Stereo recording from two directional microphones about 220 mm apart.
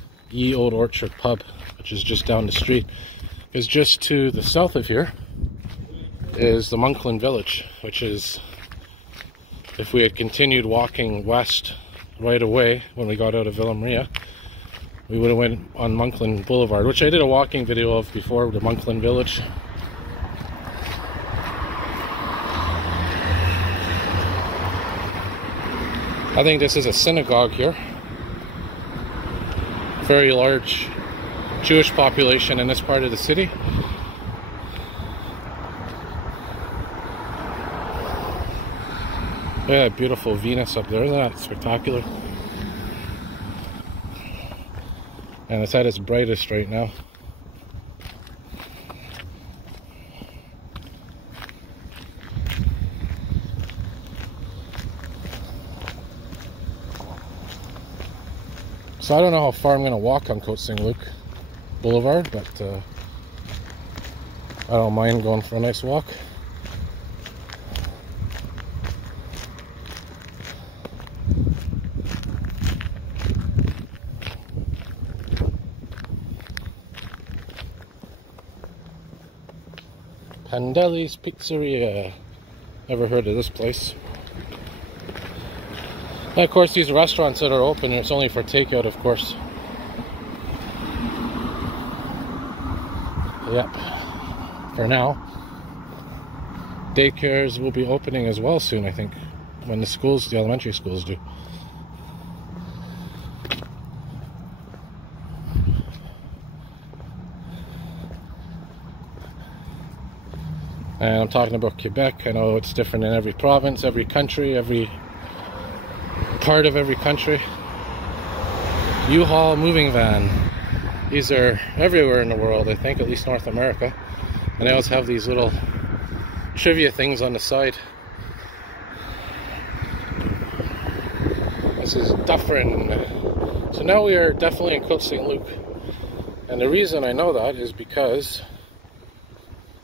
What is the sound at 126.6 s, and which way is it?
Speech, 40° right (ahead or behind).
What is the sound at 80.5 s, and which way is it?
Speech, 20° right (ahead or behind).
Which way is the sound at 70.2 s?
10° left (ahead or behind).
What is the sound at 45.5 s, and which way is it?
Speech, 35° right (ahead or behind).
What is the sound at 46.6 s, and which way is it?
Speech, 30° right (ahead or behind).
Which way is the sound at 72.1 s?
10° left (ahead or behind).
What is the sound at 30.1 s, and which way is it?
Speech, 35° right (ahead or behind).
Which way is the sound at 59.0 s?
15° right (ahead or behind).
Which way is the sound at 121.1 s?
40° right (ahead or behind).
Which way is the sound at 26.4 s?
35° right (ahead or behind).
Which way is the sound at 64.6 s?
15° right (ahead or behind).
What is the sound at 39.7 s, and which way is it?
Speech, 35° right (ahead or behind).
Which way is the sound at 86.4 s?
25° right (ahead or behind).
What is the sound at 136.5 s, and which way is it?
Speech, 25° right (ahead or behind).